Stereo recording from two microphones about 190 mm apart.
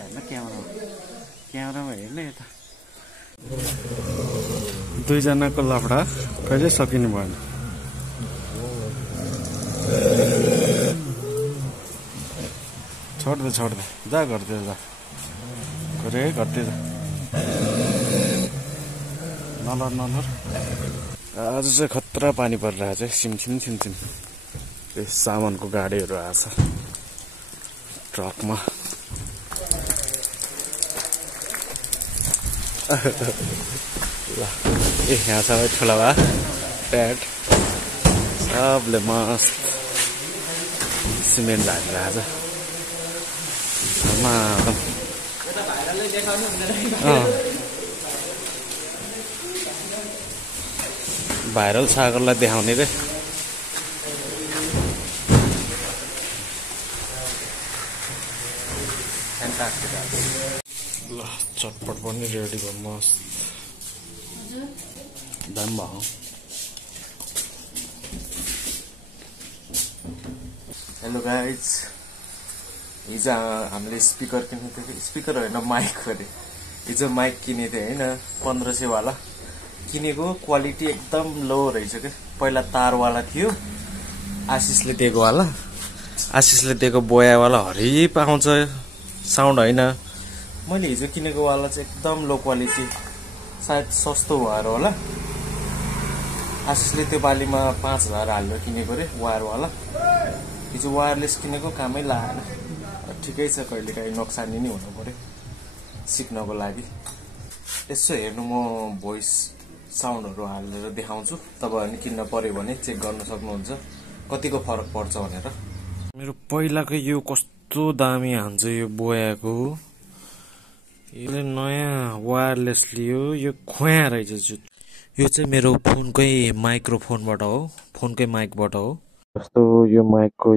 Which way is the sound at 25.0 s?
15° right (ahead or behind).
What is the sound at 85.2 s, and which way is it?
Speech, 20° left (ahead or behind).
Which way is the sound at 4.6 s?
5° left (ahead or behind).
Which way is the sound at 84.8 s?
40° left (ahead or behind).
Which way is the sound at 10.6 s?
30° left (ahead or behind).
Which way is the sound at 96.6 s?
15° left (ahead or behind).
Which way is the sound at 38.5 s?
10° right (ahead or behind).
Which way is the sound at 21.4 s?
10° right (ahead or behind).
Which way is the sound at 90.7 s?
20° left (ahead or behind).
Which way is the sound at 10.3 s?
10° left (ahead or behind).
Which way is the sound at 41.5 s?
5° right (ahead or behind).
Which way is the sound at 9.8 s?
15° left (ahead or behind).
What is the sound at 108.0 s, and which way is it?
Speech, 15° left (ahead or behind).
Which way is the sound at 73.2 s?
15° left (ahead or behind).